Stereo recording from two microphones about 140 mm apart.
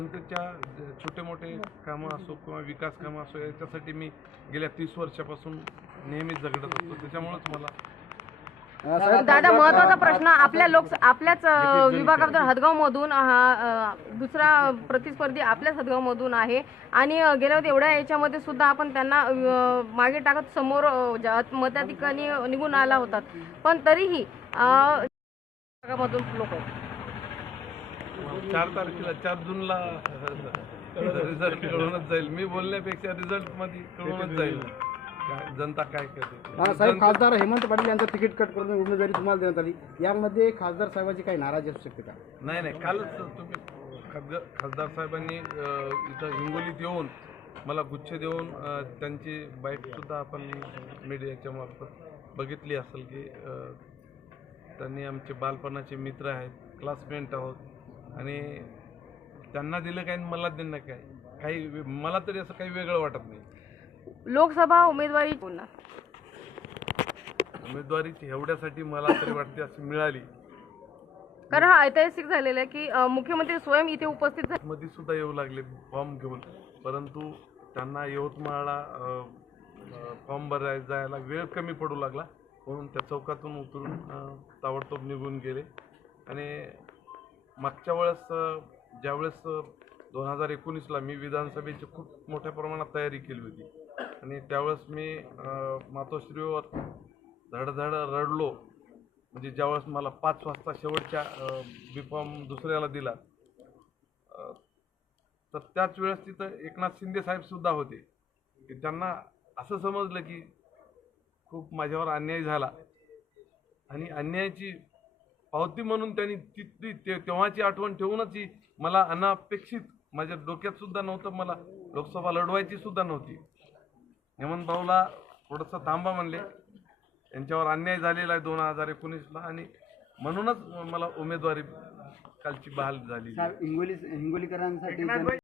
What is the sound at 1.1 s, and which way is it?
Speech, 5° right (ahead or behind).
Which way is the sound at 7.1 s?
10° right (ahead or behind).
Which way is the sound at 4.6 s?
5° right (ahead or behind).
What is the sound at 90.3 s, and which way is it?
Speech, 5° right (ahead or behind).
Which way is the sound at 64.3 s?
15° right (ahead or behind).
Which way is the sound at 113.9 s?
Centre (ahead or behind).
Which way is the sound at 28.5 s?
5° right (ahead or behind).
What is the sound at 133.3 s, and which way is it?
A man's voice, 45° left (ahead or behind).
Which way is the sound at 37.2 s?
90° left.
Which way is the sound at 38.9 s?
55° left (ahead or behind).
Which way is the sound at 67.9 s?
10° right (ahead or behind).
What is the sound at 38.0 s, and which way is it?
Speech, 80° left.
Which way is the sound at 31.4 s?
5° right (ahead or behind).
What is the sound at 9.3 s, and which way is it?
Speech, 10° right (ahead or behind).